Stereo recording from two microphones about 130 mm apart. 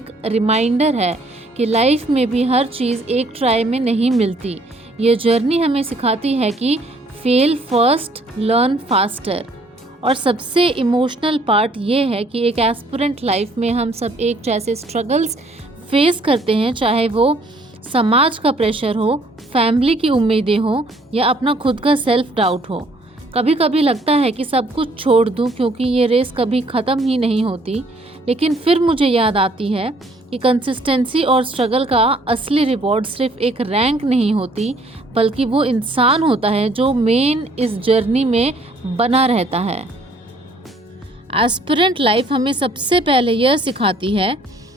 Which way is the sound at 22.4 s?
45° right (ahead or behind).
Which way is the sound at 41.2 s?
40° right (ahead or behind).